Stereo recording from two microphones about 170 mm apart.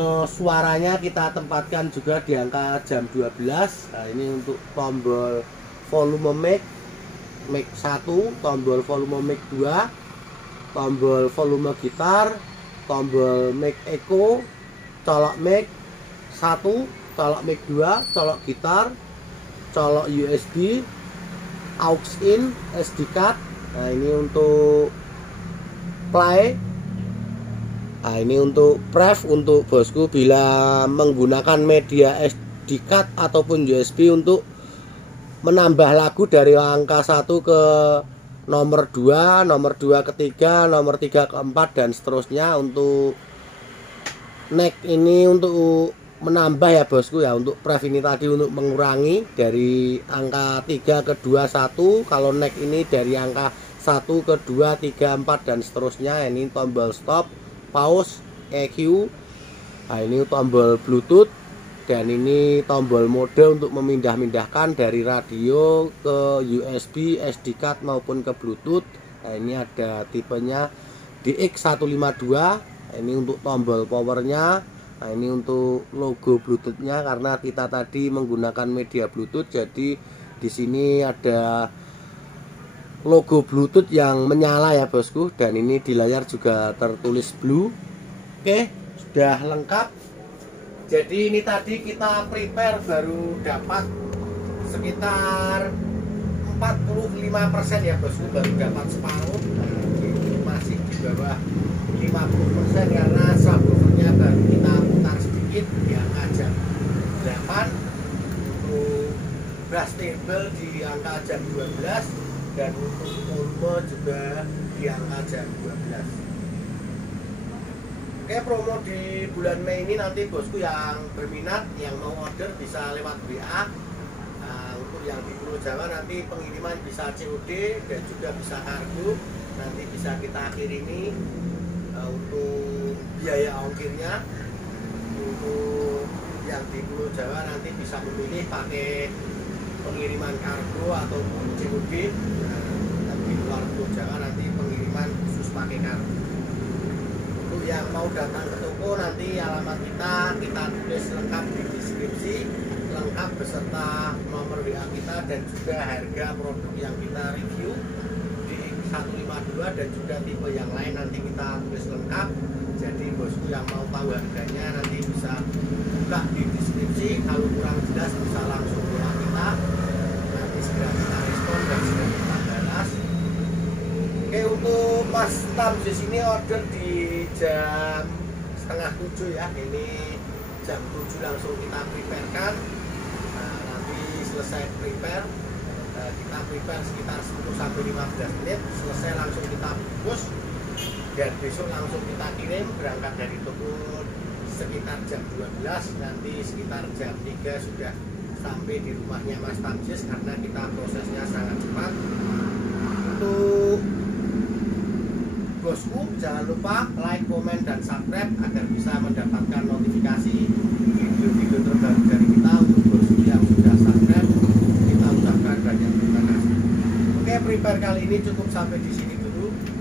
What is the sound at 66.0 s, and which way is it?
Speech, 30° left (ahead or behind).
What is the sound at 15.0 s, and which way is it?
Speech, 25° left (ahead or behind).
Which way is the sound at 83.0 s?
30° left (ahead or behind).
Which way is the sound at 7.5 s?
25° left (ahead or behind).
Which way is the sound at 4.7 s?
20° left (ahead or behind).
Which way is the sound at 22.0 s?
25° left (ahead or behind).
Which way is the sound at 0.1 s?
30° left (ahead or behind).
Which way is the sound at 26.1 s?
25° left (ahead or behind).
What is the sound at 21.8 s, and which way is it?
Speech, 25° left (ahead or behind).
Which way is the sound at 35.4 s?
35° left (ahead or behind).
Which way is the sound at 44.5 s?
35° left (ahead or behind).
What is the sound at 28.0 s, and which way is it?
A man's voice, 35° left (ahead or behind).